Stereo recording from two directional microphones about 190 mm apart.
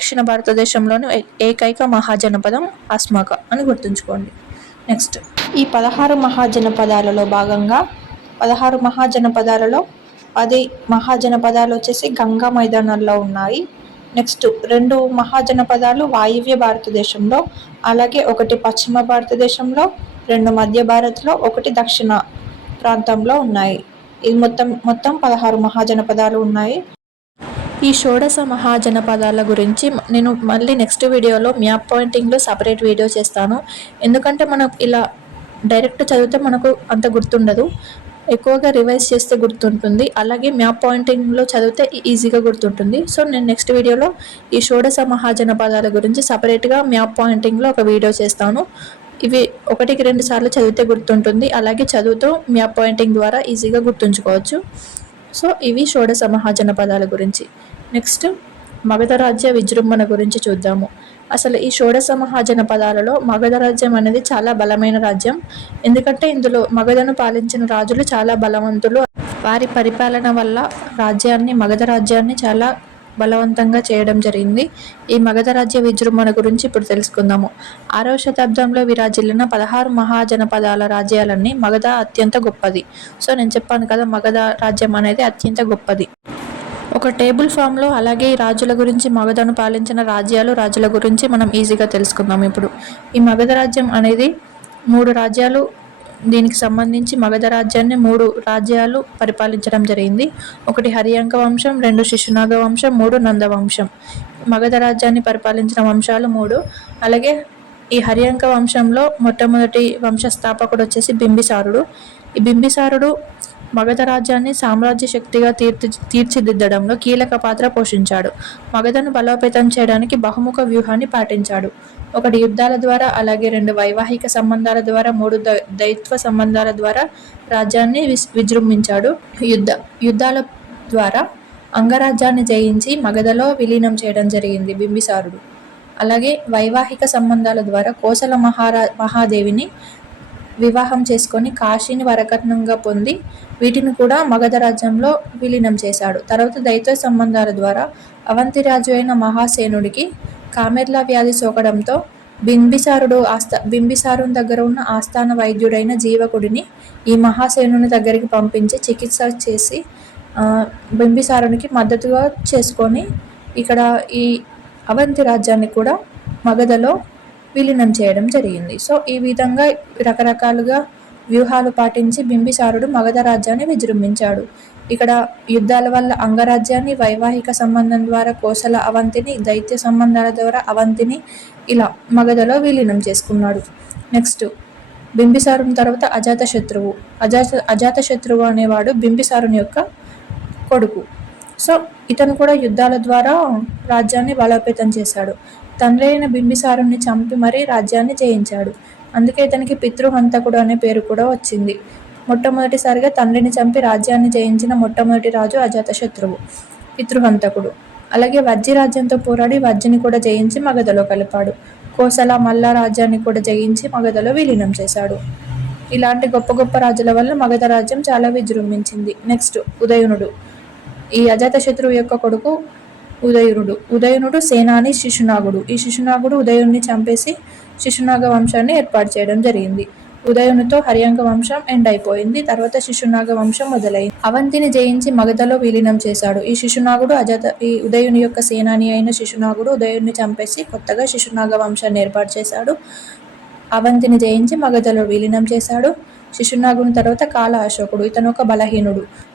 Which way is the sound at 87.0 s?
65° right (ahead or behind).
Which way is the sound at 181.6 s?
20° right (ahead or behind).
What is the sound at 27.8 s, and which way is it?
A woman's voice, 35° right (ahead or behind).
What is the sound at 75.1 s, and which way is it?
A woman's voice, 55° right (ahead or behind).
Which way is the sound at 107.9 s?
50° right (ahead or behind).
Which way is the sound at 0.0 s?
50° right (ahead or behind).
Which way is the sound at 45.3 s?
35° right (ahead or behind).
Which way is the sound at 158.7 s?
20° right (ahead or behind).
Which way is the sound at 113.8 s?
55° right (ahead or behind).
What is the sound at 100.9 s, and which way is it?
A woman's voice, 55° right (ahead or behind).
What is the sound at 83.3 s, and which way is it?
Speech, 55° right (ahead or behind).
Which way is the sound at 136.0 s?
25° right (ahead or behind).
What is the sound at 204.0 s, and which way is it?
A woman's voice, 15° right (ahead or behind).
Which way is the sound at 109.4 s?
60° right (ahead or behind).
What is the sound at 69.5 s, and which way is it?
A woman's voice, 50° right (ahead or behind).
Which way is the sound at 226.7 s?
15° right (ahead or behind).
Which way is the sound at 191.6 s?
15° right (ahead or behind).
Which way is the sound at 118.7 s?
55° right (ahead or behind).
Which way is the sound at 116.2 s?
65° right (ahead or behind).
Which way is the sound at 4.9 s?
25° right (ahead or behind).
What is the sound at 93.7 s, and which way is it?
A woman's voice, 50° right (ahead or behind).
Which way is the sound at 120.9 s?
35° right (ahead or behind).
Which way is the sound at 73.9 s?
50° right (ahead or behind).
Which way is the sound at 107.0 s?
30° right (ahead or behind).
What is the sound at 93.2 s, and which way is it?
A woman's voice, 40° right (ahead or behind).